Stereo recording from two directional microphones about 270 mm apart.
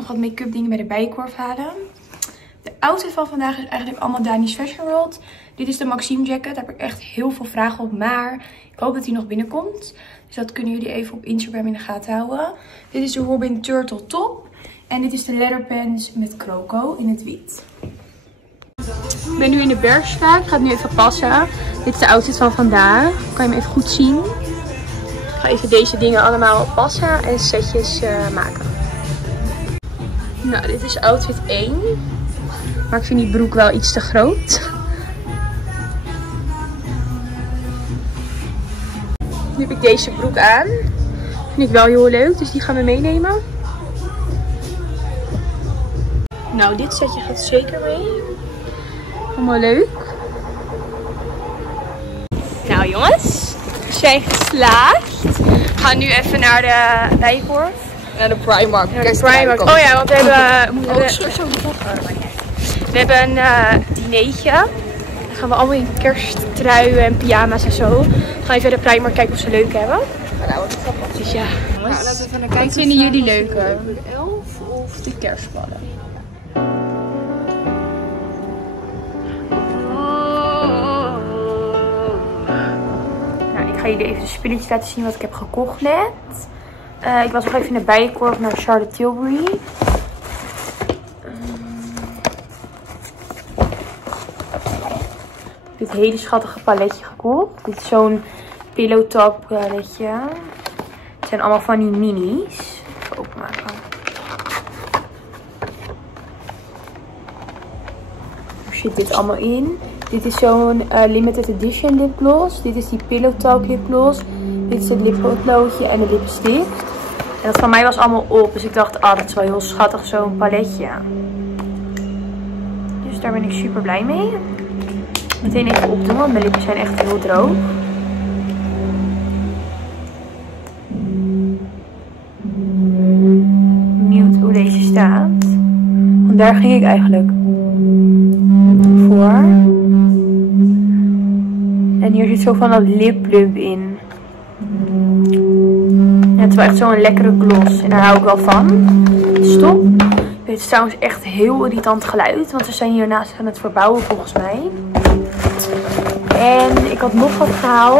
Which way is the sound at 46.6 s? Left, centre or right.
Right.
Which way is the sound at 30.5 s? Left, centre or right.
Centre.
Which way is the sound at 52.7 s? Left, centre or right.
Centre.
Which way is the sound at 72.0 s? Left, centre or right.
Right.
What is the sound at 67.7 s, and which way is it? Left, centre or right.
Speech, centre.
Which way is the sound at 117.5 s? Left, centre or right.
Centre.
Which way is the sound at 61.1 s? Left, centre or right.
Left.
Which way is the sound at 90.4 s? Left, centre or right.
Centre.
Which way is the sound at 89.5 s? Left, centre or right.
Centre.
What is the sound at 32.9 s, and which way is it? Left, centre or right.
A woman's voice, centre.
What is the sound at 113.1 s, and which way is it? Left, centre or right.
Speech, centre.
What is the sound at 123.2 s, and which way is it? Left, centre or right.
A woman's voice, centre.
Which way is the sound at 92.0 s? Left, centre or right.
Centre.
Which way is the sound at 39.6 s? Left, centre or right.
Centre.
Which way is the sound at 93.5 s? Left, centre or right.
Centre.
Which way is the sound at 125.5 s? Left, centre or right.
Centre.